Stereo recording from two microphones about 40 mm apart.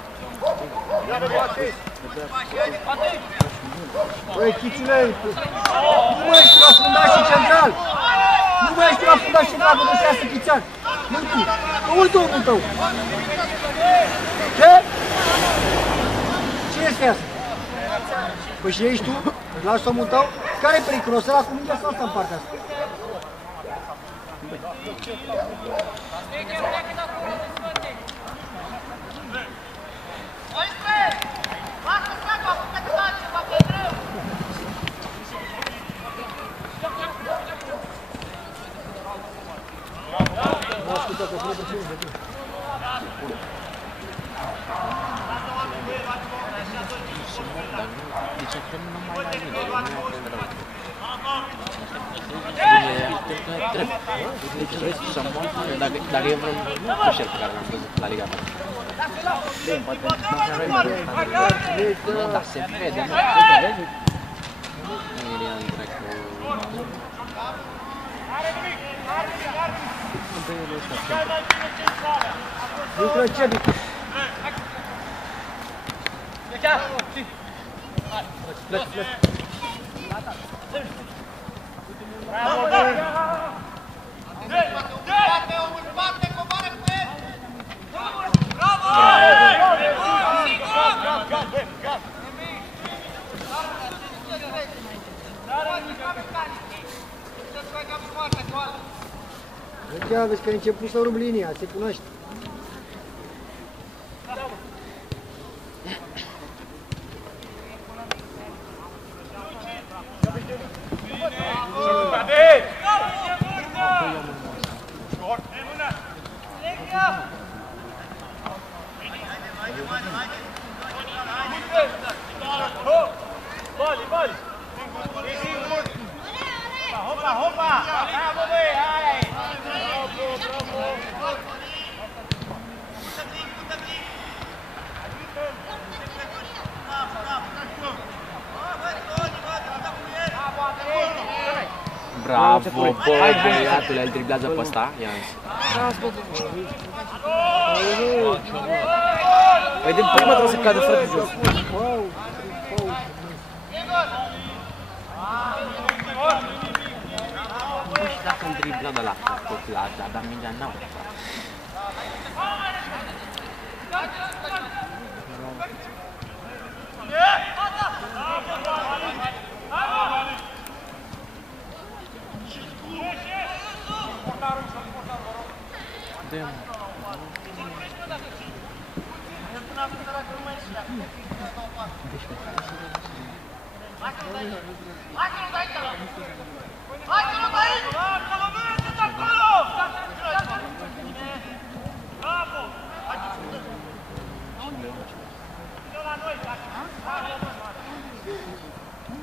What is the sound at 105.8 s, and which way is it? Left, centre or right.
Bee, left.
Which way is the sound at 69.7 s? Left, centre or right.
Centre.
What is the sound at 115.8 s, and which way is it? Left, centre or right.
Run, right.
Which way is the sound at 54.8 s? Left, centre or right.
Left.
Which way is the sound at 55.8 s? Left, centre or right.
Left.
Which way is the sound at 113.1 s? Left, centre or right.
Centre.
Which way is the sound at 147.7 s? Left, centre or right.
Left.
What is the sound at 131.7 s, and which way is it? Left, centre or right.
Basketball bounce, centre.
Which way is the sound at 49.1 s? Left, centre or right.
Centre.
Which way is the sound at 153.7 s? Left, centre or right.
Centre.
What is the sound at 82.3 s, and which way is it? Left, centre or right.
Speech, right.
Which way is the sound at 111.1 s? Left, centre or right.
Right.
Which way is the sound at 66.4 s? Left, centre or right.
Centre.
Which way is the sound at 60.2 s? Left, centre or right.
Right.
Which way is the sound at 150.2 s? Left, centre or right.
Left.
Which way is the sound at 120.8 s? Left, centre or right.
Centre.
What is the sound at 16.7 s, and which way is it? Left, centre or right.
Speech, centre.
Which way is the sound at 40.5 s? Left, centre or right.
Centre.